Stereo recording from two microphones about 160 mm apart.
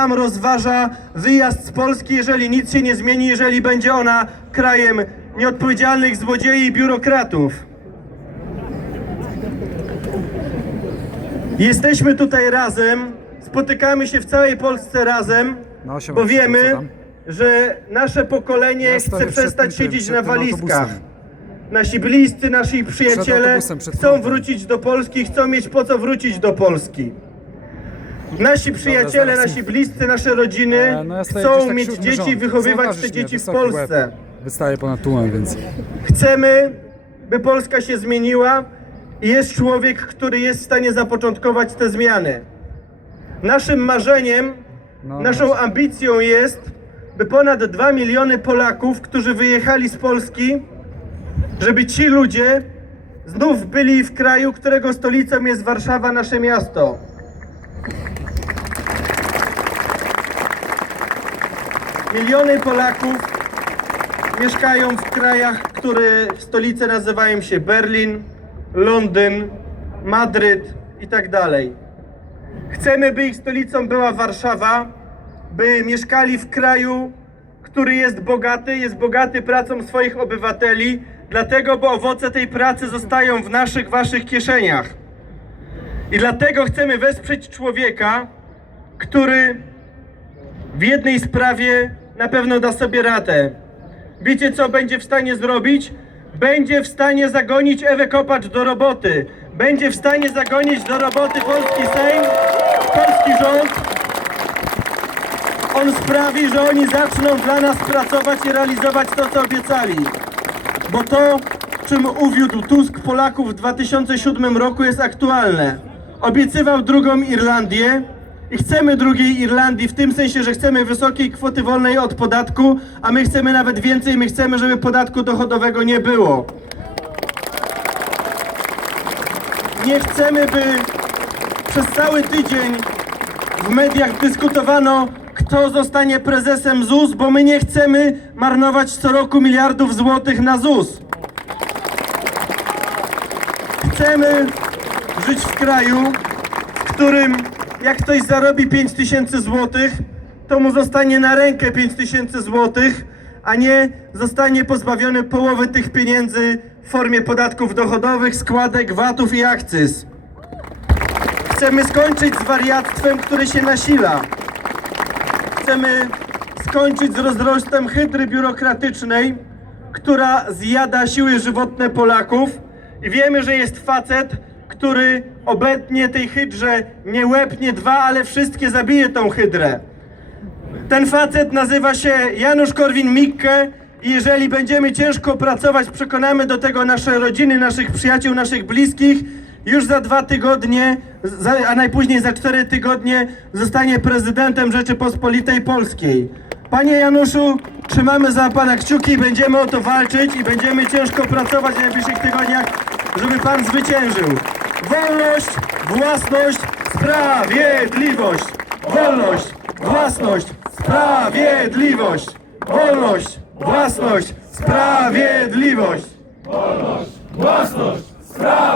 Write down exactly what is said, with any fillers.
rozważa wyjazd z Polski, jeżeli nic się nie zmieni, jeżeli będzie ona krajem nieodpowiedzialnych złodziei i biurokratów. Jesteśmy tutaj razem, spotykamy się w całej Polsce razem, no, bo wiemy, że nasze pokolenie chce przestać siedzieć na walizkach. Nasi bliscy, nasi przyjaciele chcą wrócić do Polski, chcą mieć po co wrócić do Polski. Nasi przyjaciele, nasi bliscy, nasze rodziny chcą mieć dzieci i wychowywać te dzieci w Polsce. Wystaje ponad tłumem, więc... Chcemy, by Polska się zmieniła i jest człowiek, który jest w stanie zapoczątkować te zmiany. Naszym marzeniem, no, naszą ambicją jest, by ponad dwa miliony Polaków, którzy wyjechali z Polski, żeby ci ludzie znów byli w kraju, którego stolicą jest Warszawa, nasze miasto. Miliony Polaków mieszkają w krajach, które w stolicy nazywają się Berlin, Londyn, Madryt i tak dalej. Chcemy, by ich stolicą była Warszawa, by mieszkali w kraju, który jest bogaty, jest bogaty pracą swoich obywateli, dlatego, bo owoce tej pracy zostają w naszych, waszych kieszeniach. I dlatego chcemy wesprzeć człowieka, który w jednej sprawie na pewno da sobie radę. Wiecie, co będzie w stanie zrobić? Będzie w stanie zagonić Ewę Kopacz do roboty. Będzie w stanie zagonić do roboty polski Sejm, polski rząd. On sprawi, że oni zaczną dla nas pracować i realizować to, co obiecali. Bo to, czym uwiódł Tusk Polaków w dwa tysiące siódmym roku, jest aktualne. Obiecywał drugą Irlandię i chcemy drugiej Irlandii w tym sensie, że chcemy wysokiej kwoty wolnej od podatku, a my chcemy nawet więcej, my chcemy, żeby podatku dochodowego nie było. Nie chcemy, by przez cały tydzień w mediach dyskutowano, kto zostanie prezesem Z U S, bo my nie chcemy marnować co roku miliardów złotych na Z U S. Chcemy żyć w kraju, w którym jak ktoś zarobi pięć tysięcy złotych, to mu zostanie na rękę pięć tysięcy złotych, a nie zostanie pozbawiony połowy tych pieniędzy w formie podatków dochodowych, składek, vatów i akcyz. Chcemy skończyć z wariactwem, które się nasila. Chcemy skończyć z rozrostem hydry biurokratycznej, która zjada siły żywotne Polaków. I wiemy, że jest facet, który obetnie tej hydrze nie łepnie dwa, ale wszystkie zabije tą hydrę. Ten facet nazywa się Janusz Korwin-Mikke i jeżeli będziemy ciężko pracować, przekonamy do tego nasze rodziny, naszych przyjaciół, naszych bliskich, już za dwa tygodnie, a najpóźniej za cztery tygodnie zostanie prezydentem Rzeczypospolitej Polskiej. Panie Januszu, trzymamy za pana kciuki, będziemy o to walczyć i będziemy ciężko pracować w najbliższych tygodniach, żeby pan zwyciężył. Wolność, własność, sprawiedliwość! Wolność, własność, sprawiedliwość! Wolność, własność, sprawiedliwość! Wolność, własność, sprawiedliwość!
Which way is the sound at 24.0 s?
30° left (ahead or behind).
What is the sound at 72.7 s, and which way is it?
A man's voice, 10° left (ahead or behind).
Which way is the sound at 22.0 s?
30° left (ahead or behind).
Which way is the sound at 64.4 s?
25° left (ahead or behind).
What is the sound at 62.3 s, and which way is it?
A man's voice, 20° left (ahead or behind).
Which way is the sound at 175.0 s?
15° left (ahead or behind).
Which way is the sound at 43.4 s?
30° left (ahead or behind).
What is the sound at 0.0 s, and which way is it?
A man's voice, 20° left (ahead or behind).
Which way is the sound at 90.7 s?
5° left (ahead or behind).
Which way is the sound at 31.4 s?
25° left (ahead or behind).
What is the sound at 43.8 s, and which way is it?
A man's voice, 30° left (ahead or behind).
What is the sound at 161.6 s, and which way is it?
A man's voice, 20° left (ahead or behind).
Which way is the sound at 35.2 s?
20° left (ahead or behind).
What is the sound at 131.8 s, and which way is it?
Speech, 15° left (ahead or behind).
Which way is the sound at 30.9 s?
Centre (ahead or behind).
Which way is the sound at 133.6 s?
20° left (ahead or behind).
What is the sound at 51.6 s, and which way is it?
A man's voice, 25° left (ahead or behind).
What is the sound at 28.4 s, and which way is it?
A man's voice, 25° left (ahead or behind).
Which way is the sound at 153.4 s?
20° left (ahead or behind).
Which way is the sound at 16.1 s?
25° left (ahead or behind).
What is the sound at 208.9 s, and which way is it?
A man's voice, 20° left (ahead or behind).